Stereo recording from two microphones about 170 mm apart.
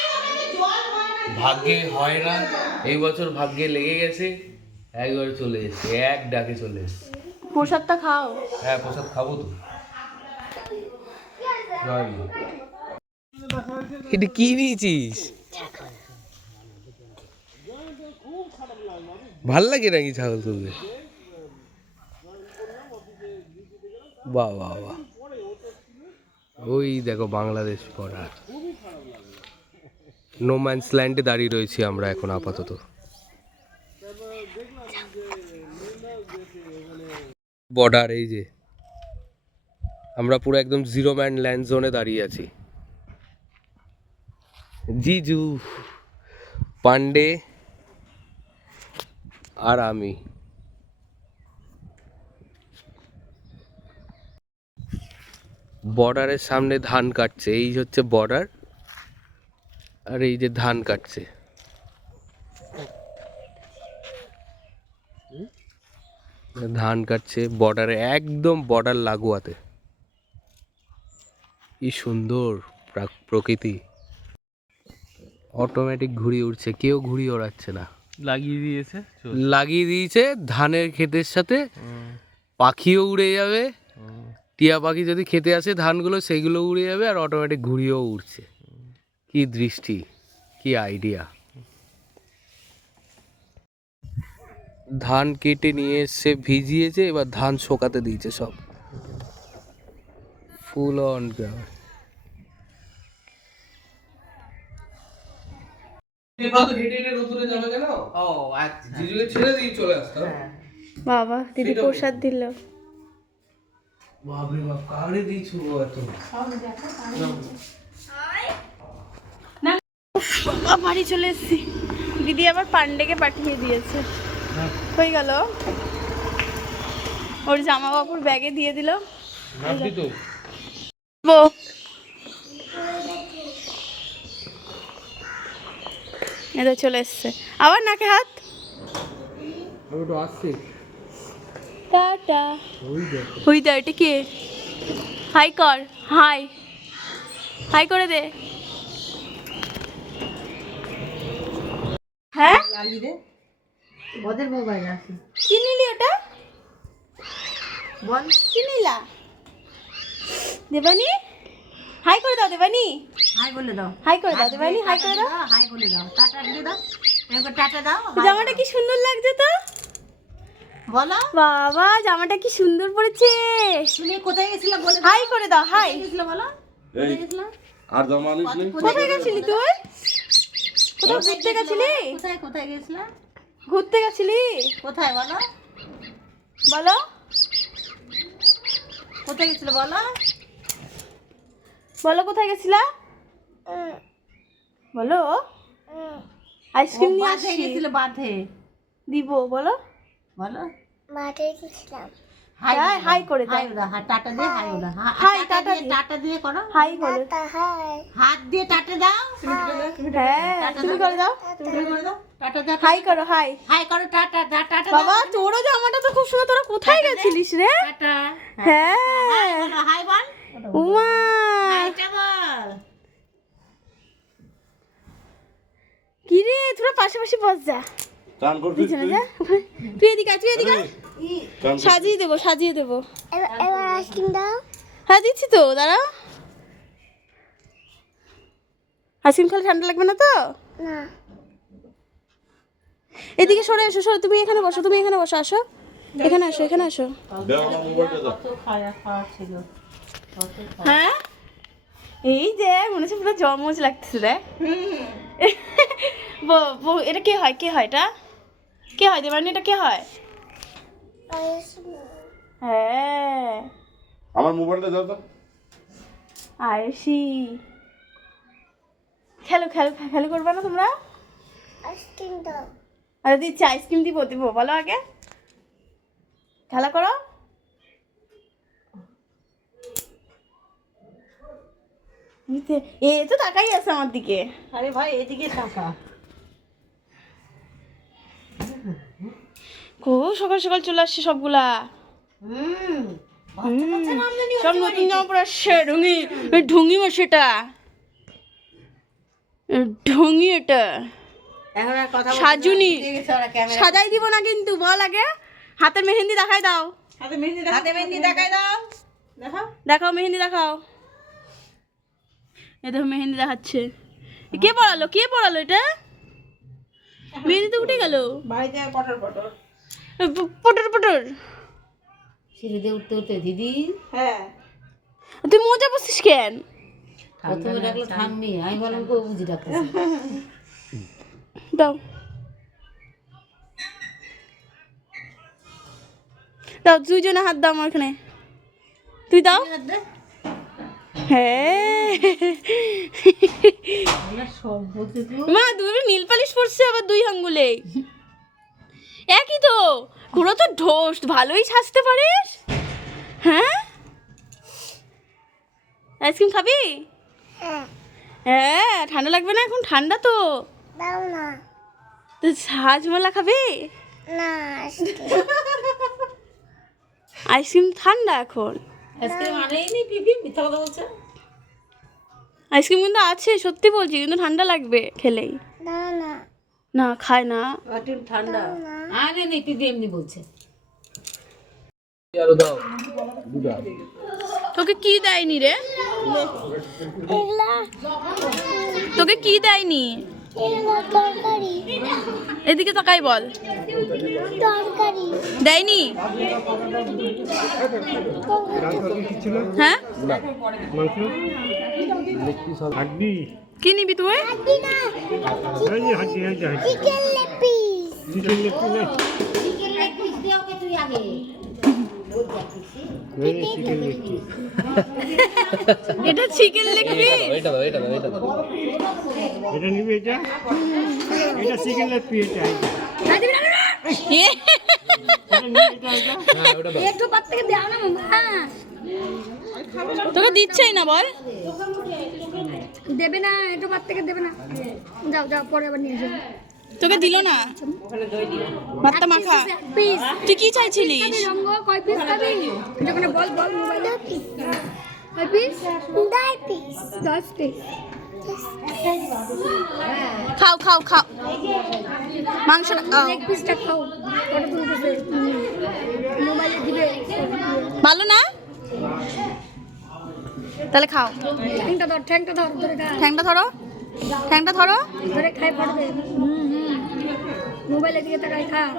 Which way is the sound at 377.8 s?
55° right (ahead or behind).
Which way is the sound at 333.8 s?
Centre (ahead or behind).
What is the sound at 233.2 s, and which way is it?
A woman's voice, 50° left (ahead or behind).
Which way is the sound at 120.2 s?
Centre (ahead or behind).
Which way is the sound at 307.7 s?
65° right (ahead or behind).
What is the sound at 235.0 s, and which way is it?
Speech, 30° left (ahead or behind).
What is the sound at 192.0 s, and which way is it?
A woman's voice, 10° right (ahead or behind).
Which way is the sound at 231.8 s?
40° left (ahead or behind).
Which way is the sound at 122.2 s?
5° right (ahead or behind).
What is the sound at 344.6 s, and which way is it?
Speech, 50° right (ahead or behind).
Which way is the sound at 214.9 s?
20° right (ahead or behind).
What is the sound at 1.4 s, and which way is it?
A man's voice, 35° right (ahead or behind).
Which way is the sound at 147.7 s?
Centre (ahead or behind).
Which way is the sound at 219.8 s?
40° left (ahead or behind).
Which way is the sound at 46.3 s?
15° right (ahead or behind).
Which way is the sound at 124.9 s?
15° left (ahead or behind).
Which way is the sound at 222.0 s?
50° left (ahead or behind).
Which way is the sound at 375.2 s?
5° left (ahead or behind).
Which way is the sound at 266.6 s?
10° left (ahead or behind).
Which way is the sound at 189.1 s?
40° right (ahead or behind).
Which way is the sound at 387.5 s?
30° right (ahead or behind).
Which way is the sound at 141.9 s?
35° right (ahead or behind).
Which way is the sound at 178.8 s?
5° right (ahead or behind).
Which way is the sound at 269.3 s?
Centre (ahead or behind).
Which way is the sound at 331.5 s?
50° left (ahead or behind).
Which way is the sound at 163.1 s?
35° right (ahead or behind).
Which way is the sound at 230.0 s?
40° left (ahead or behind).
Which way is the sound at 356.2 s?
5° left (ahead or behind).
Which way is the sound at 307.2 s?
15° right (ahead or behind).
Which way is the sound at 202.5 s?
20° right (ahead or behind).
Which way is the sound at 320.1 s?
Centre (ahead or behind).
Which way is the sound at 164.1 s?
15° right (ahead or behind).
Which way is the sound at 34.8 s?
20° left (ahead or behind).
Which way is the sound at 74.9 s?
Centre (ahead or behind).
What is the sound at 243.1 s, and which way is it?
A woman's voice, centre (ahead or behind).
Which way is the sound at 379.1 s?
45° left (ahead or behind).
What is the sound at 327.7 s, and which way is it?
Speech, 60° left (ahead or behind).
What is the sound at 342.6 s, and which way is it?
Speech, 50° left (ahead or behind).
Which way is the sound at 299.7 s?
Centre (ahead or behind).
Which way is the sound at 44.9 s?
10° left (ahead or behind).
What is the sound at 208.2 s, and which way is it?
A woman's voice, 20° right (ahead or behind).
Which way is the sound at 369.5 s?
40° left (ahead or behind).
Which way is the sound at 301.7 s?
75° right (ahead or behind).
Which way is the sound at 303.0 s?
50° right (ahead or behind).